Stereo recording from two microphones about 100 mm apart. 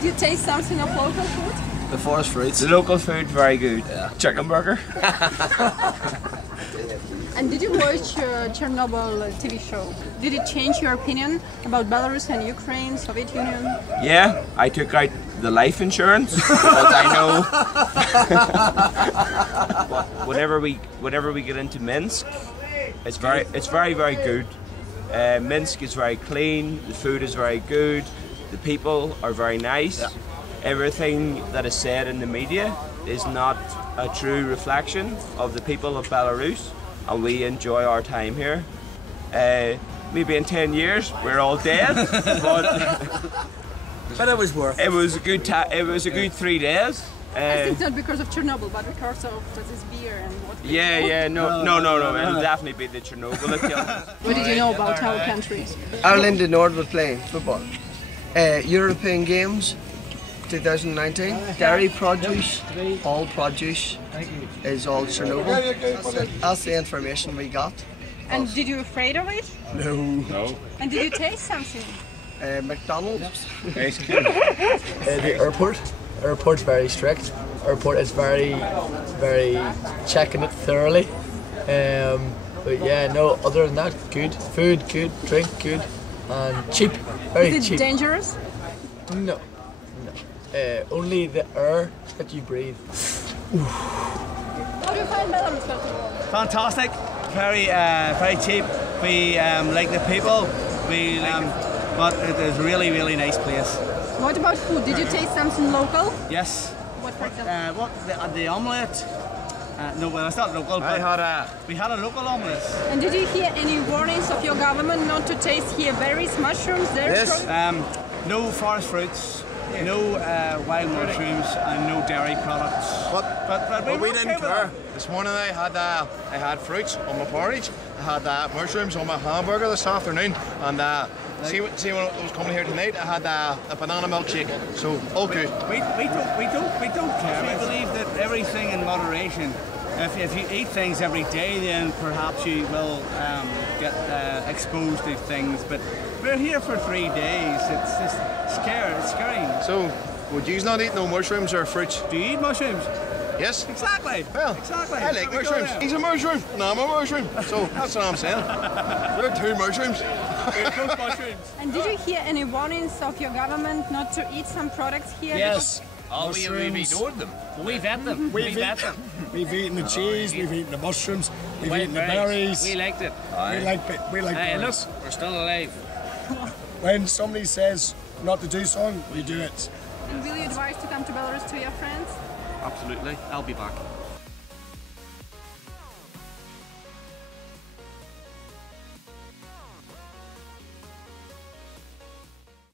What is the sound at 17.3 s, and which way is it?
Speech, 30° right (ahead or behind).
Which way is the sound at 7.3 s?
45° left (ahead or behind).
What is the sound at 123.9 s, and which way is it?
A man's voice, 30° right (ahead or behind).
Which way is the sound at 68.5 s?
20° left (ahead or behind).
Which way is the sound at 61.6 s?
15° left (ahead or behind).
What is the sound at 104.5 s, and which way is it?
Speech, 40° right (ahead or behind).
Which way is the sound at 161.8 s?
30° left (ahead or behind).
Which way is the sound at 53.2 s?
10° left (ahead or behind).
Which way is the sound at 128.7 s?
5° right (ahead or behind).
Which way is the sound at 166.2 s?
15° right (ahead or behind).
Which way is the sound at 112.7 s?
40° right (ahead or behind).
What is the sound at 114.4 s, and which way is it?
Speech, 25° left (ahead or behind).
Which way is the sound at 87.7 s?
45° left (ahead or behind).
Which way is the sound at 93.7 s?
5° right (ahead or behind).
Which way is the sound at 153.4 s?
10° right (ahead or behind).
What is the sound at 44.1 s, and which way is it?
Speech, 35° right (ahead or behind).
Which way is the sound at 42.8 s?
40° right (ahead or behind).